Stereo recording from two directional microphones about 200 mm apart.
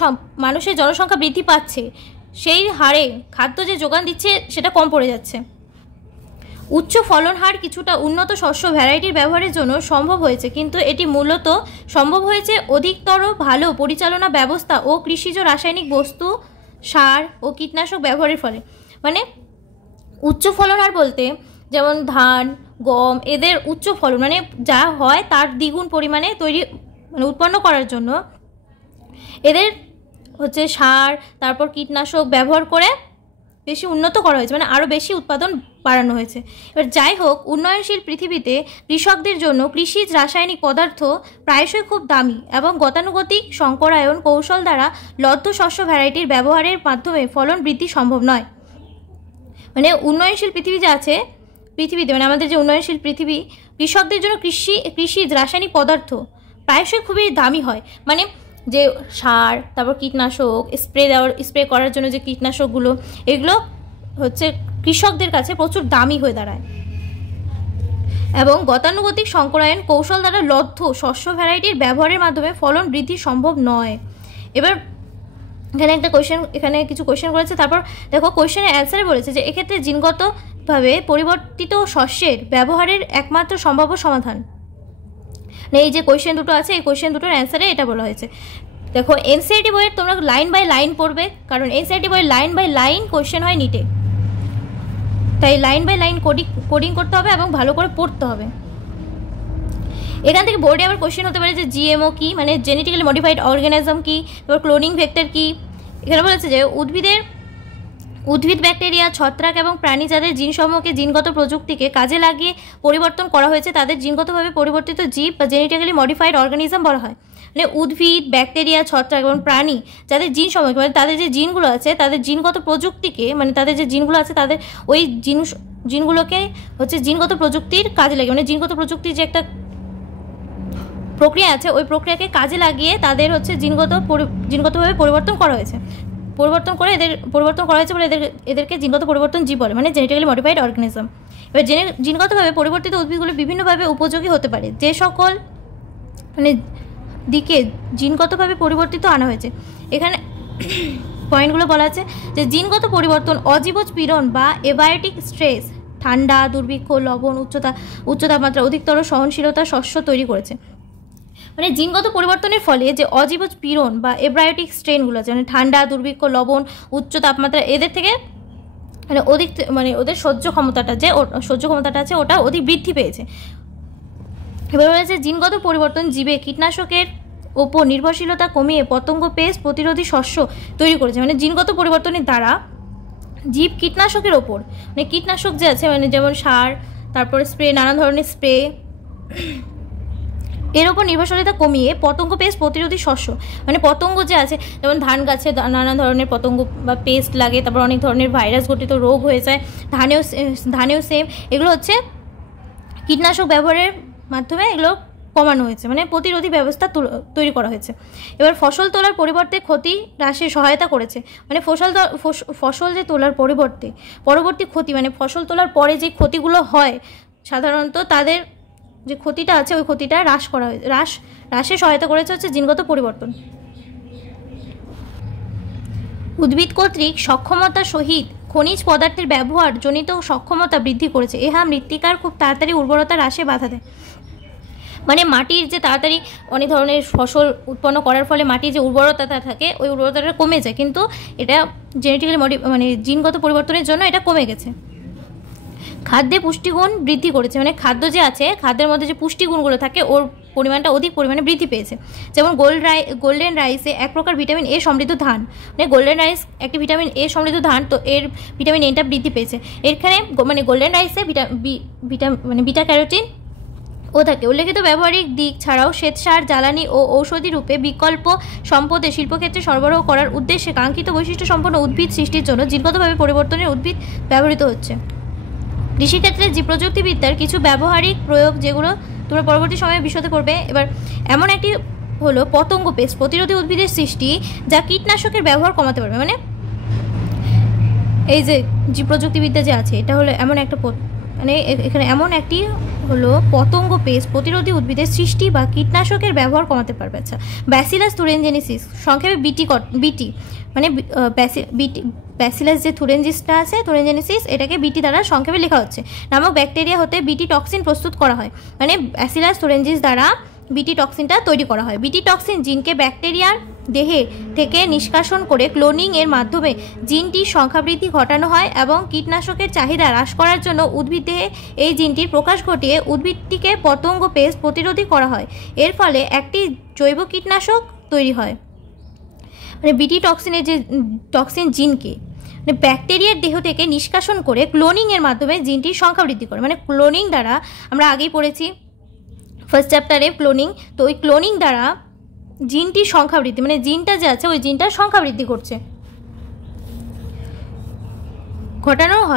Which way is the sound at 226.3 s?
45° left (ahead or behind).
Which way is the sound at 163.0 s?
40° left (ahead or behind).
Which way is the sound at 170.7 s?
30° left (ahead or behind).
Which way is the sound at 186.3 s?
35° left (ahead or behind).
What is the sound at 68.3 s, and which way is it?
A woman's voice, 40° left (ahead or behind).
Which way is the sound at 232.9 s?
40° left (ahead or behind).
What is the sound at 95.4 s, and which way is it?
A woman's voice, 35° left (ahead or behind).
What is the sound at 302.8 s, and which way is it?
A woman's voice, 40° left (ahead or behind).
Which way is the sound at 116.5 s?
40° left (ahead or behind).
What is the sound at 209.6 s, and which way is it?
A woman's voice, 40° left (ahead or behind).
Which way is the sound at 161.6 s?
25° left (ahead or behind).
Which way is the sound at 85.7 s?
40° left (ahead or behind).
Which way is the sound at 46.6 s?
40° left (ahead or behind).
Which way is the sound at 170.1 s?
15° left (ahead or behind).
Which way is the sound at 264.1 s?
40° left (ahead or behind).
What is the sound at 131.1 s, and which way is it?
A woman's voice, 35° left (ahead or behind).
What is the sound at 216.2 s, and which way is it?
A woman's voice, 35° left (ahead or behind).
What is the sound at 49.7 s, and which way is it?
A woman's voice, 35° left (ahead or behind).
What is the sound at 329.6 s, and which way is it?
A woman's voice, 45° left (ahead or behind).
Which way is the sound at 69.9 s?
40° left (ahead or behind).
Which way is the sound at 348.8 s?
40° left (ahead or behind).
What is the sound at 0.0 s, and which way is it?
A woman's voice, 30° left (ahead or behind).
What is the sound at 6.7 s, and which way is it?
A woman's voice, 35° left (ahead or behind).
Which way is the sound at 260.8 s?
20° left (ahead or behind).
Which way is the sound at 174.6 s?
40° left (ahead or behind).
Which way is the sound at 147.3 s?
45° left (ahead or behind).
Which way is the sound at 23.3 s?
30° left (ahead or behind).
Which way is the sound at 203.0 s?
45° left (ahead or behind).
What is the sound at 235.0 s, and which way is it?
A woman's voice, 35° left (ahead or behind).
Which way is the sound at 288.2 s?
40° left (ahead or behind).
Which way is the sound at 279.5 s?
45° left (ahead or behind).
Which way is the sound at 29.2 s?
30° left (ahead or behind).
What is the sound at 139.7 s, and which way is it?
A woman's voice, 30° left (ahead or behind).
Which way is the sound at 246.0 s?
40° left (ahead or behind).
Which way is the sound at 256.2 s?
30° left (ahead or behind).